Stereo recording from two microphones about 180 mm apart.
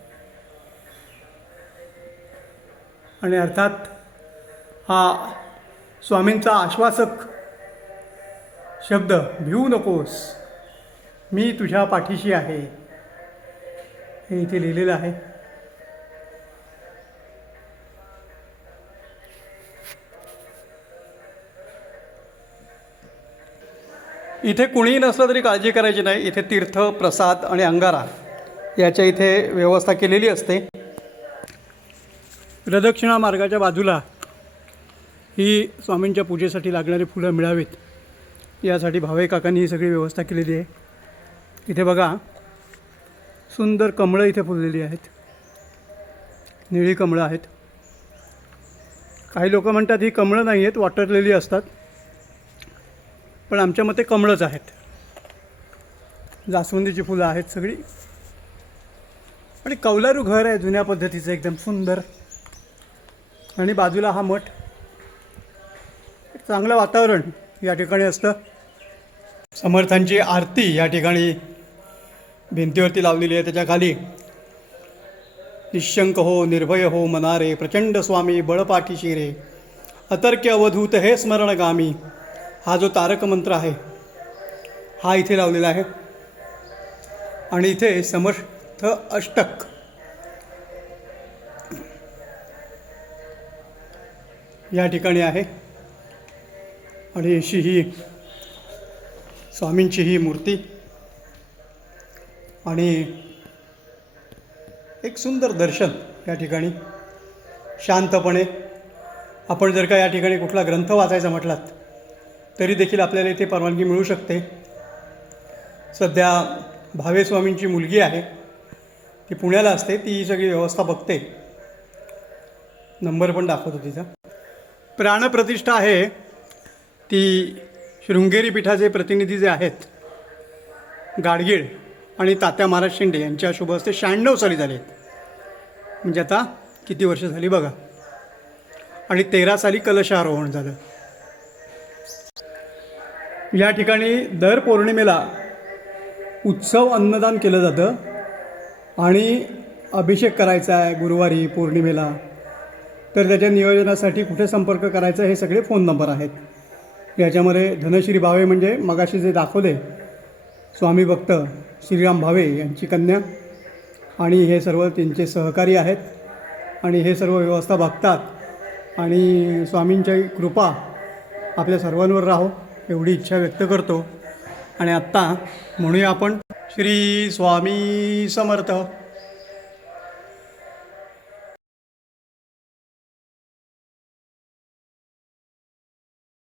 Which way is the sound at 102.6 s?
5° right (ahead or behind).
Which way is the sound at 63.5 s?
20° left (ahead or behind).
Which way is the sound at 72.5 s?
5° left (ahead or behind).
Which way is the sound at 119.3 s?
Centre (ahead or behind).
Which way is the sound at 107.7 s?
5° left (ahead or behind).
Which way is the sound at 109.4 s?
5° left (ahead or behind).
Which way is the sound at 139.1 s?
5° right (ahead or behind).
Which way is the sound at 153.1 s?
15° right (ahead or behind).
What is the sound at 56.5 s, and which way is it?
A man's voice, 15° left (ahead or behind).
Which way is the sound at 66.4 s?
10° left (ahead or behind).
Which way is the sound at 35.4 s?
5° right (ahead or behind).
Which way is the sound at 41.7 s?
10° left (ahead or behind).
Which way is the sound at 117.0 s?
Centre (ahead or behind).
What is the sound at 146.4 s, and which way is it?
A man's voice, 10° right (ahead or behind).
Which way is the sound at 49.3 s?
10° left (ahead or behind).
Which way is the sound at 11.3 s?
10° left (ahead or behind).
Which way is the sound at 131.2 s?
5° right (ahead or behind).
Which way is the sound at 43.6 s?
5° left (ahead or behind).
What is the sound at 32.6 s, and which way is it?
A man's voice, 5° right (ahead or behind).